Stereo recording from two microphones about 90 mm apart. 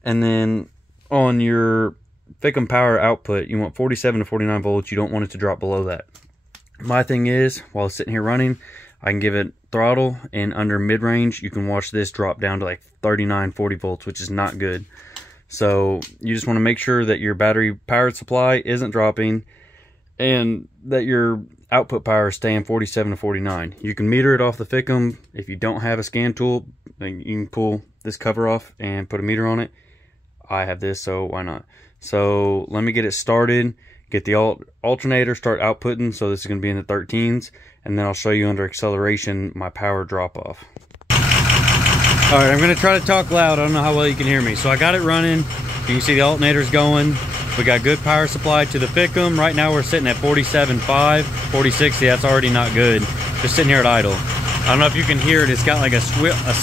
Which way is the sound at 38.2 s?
20° left (ahead or behind).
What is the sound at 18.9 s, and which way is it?
Speech, 20° left (ahead or behind).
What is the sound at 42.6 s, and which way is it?
Speech, 15° right (ahead or behind).